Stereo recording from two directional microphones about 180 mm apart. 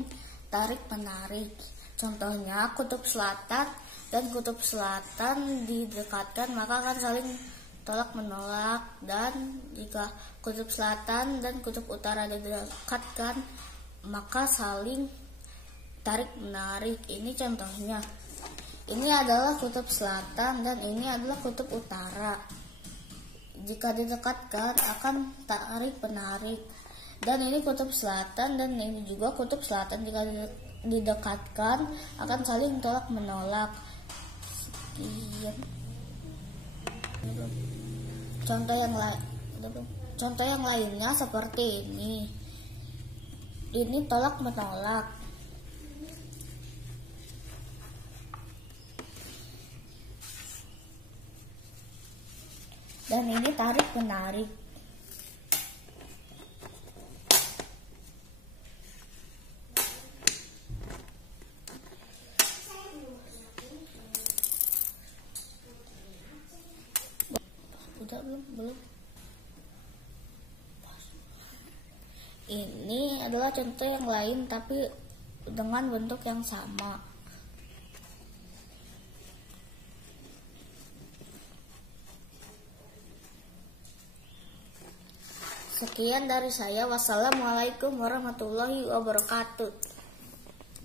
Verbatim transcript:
tarik-menarik. Contohnya kutub selatan dan kutub selatan didekatkan maka akan saling tolak-menolak, dan jika kutub selatan dan kutub utara didekatkan maka saling tarik-menarik. Ini contohnya. Ini adalah kutub selatan dan ini adalah kutub utara. Jika didekatkan akan tarik-menarik. Dan ini kutub selatan dan ini juga kutub selatan, jika didekatkan akan saling tolak-menolak. Sekian. Contoh yang lain, contoh yang lainnya seperti ini. Ini tolak-menolak. Dan ini tarik-menarik. Udah belum? Belum. Ini adalah contoh yang lain tapi dengan bentuk yang sama. Sekian dari saya. Wassalamualaikum warahmatullahi wabarakatuh.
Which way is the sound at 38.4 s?
25° right (ahead or behind).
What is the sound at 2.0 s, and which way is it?
A woman's voice, 15° right (ahead or behind).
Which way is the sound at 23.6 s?
15° right (ahead or behind).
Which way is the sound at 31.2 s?
25° right (ahead or behind).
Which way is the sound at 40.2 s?
25° right (ahead or behind).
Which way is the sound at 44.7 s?
30° right (ahead or behind).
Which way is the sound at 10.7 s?
10° right (ahead or behind).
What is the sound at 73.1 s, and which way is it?
Speech, 30° right (ahead or behind).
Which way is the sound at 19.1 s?
20° right (ahead or behind).